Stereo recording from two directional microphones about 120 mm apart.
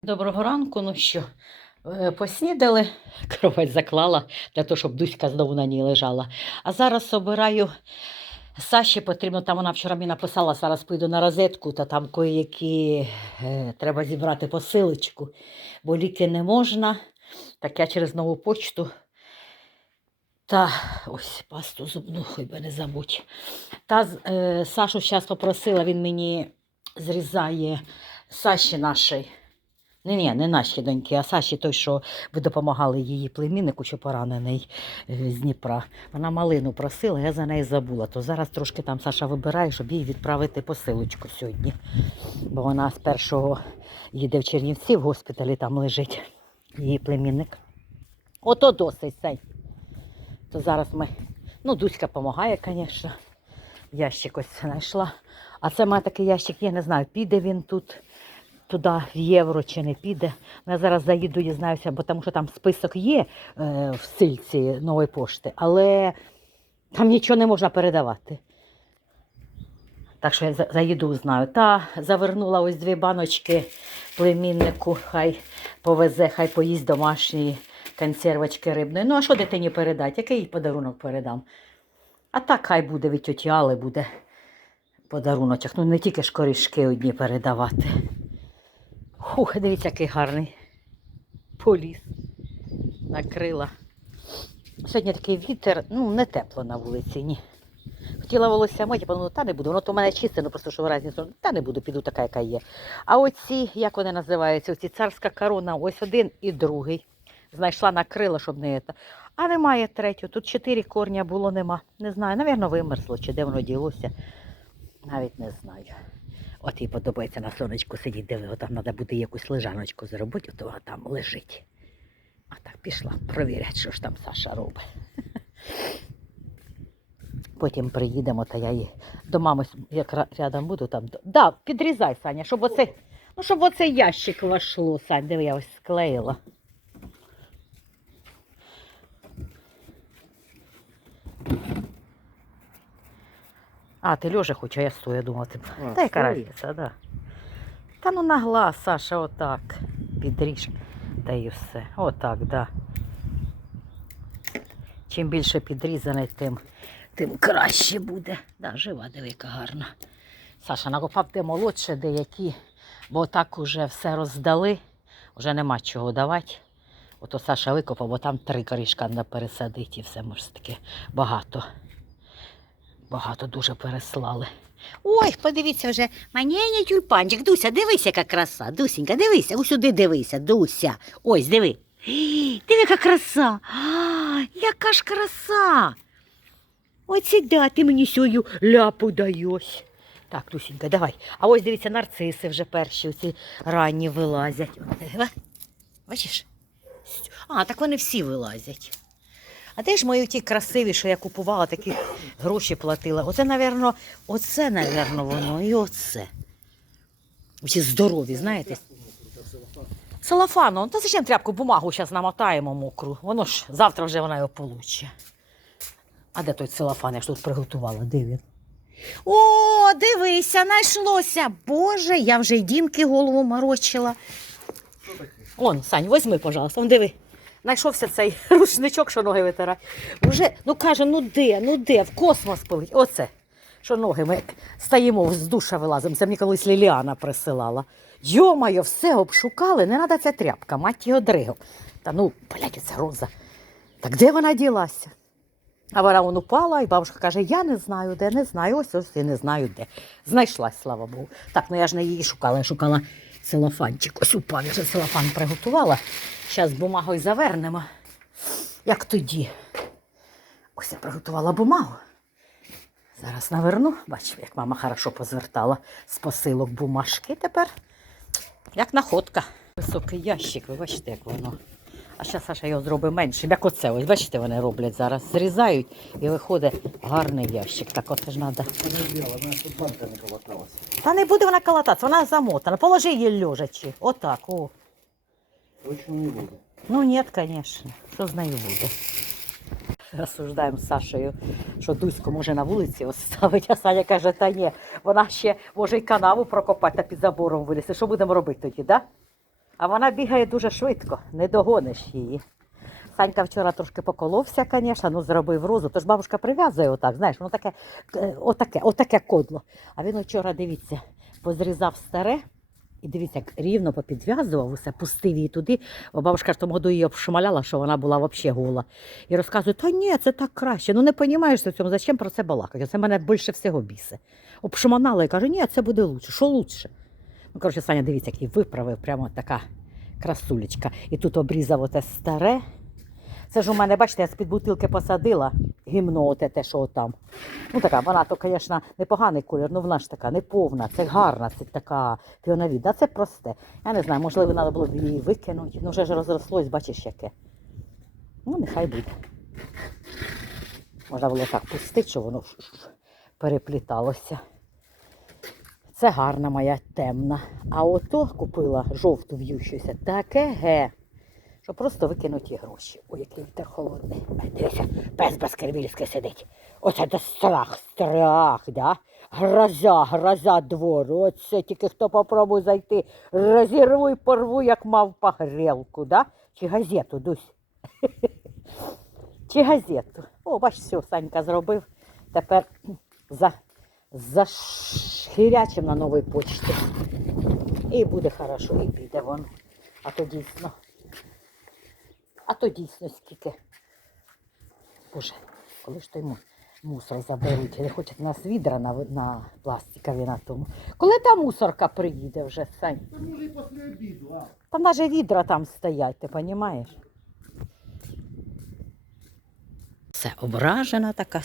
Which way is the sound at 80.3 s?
10° left (ahead or behind).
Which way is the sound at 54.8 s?
35° left (ahead or behind).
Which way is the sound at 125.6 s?
85° left.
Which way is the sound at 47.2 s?
40° left (ahead or behind).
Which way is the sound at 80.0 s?
55° left (ahead or behind).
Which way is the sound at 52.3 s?
45° left (ahead or behind).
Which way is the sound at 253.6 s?
35° left (ahead or behind).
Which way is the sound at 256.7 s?
40° left (ahead or behind).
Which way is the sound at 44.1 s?
45° left (ahead or behind).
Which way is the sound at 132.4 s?
75° left (ahead or behind).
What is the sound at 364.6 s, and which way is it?
Speech, 15° left (ahead or behind).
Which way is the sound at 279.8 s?
70° right (ahead or behind).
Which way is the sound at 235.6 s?
25° left (ahead or behind).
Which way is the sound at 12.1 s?
10° left (ahead or behind).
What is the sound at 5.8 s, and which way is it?
Speech, centre (ahead or behind).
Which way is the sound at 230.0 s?
45° left (ahead or behind).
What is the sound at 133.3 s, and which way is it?
Speech, 90° left.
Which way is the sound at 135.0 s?
75° left (ahead or behind).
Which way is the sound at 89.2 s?
45° left (ahead or behind).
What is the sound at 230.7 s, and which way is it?
Speech, 60° left (ahead or behind).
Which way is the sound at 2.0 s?
35° left (ahead or behind).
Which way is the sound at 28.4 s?
35° left (ahead or behind).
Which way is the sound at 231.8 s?
70° left (ahead or behind).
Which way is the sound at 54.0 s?
15° left (ahead or behind).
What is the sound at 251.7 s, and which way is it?
Speech, 20° left (ahead or behind).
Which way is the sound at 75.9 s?
35° left (ahead or behind).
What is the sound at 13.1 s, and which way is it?
Speech, 35° left (ahead or behind).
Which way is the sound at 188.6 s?
25° left (ahead or behind).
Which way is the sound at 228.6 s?
20° left (ahead or behind).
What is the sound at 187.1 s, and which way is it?
Speech, 75° left (ahead or behind).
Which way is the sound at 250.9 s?
25° right (ahead or behind).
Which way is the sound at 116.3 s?
25° left (ahead or behind).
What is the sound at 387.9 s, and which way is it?
A woman's voice, 30° left (ahead or behind).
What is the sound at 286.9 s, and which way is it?
Speech, 30° right (ahead or behind).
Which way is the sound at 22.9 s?
15° left (ahead or behind).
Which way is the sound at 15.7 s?
60° left (ahead or behind).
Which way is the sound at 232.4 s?
15° left (ahead or behind).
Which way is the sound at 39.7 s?
40° left (ahead or behind).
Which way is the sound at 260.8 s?
20° left (ahead or behind).